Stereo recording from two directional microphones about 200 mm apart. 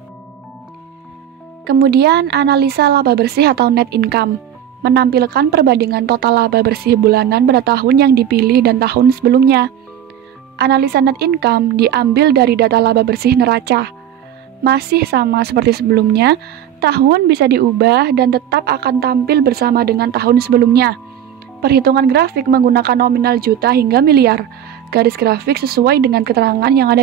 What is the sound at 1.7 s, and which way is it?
A woman's voice, 55° right (ahead or behind).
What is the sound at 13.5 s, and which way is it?
A woman's voice, 55° right (ahead or behind).